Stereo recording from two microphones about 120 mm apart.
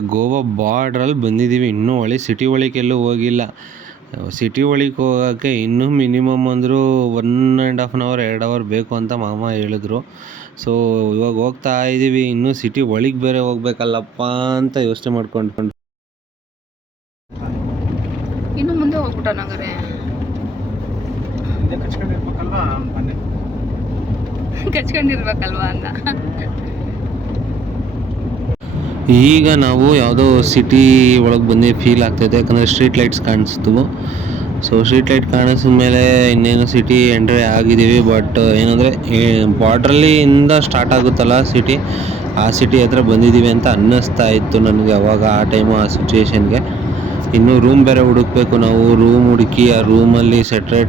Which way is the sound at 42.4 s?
70° right (ahead or behind).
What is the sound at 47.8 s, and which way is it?
Speech, 90° right.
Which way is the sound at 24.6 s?
20° right (ahead or behind).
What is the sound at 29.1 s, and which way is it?
Speech, 90° right.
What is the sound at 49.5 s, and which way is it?
Speech, 75° right (ahead or behind).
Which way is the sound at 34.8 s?
85° right.